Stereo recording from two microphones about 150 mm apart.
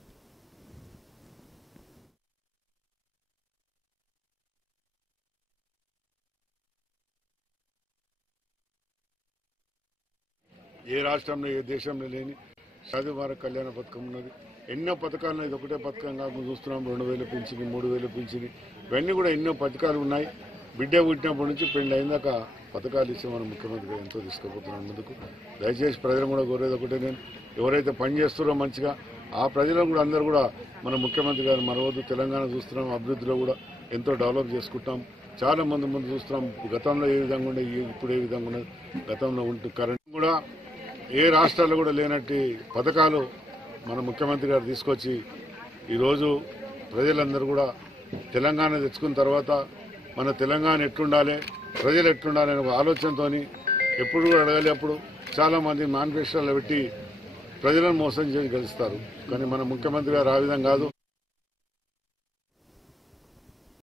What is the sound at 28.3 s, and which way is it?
A man's voice, 5° right (ahead or behind).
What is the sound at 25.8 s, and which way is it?
A man's voice, 5° right (ahead or behind).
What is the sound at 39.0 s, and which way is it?
A man's voice, centre (ahead or behind).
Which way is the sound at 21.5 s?
40° right (ahead or behind).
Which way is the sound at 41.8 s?
40° right (ahead or behind).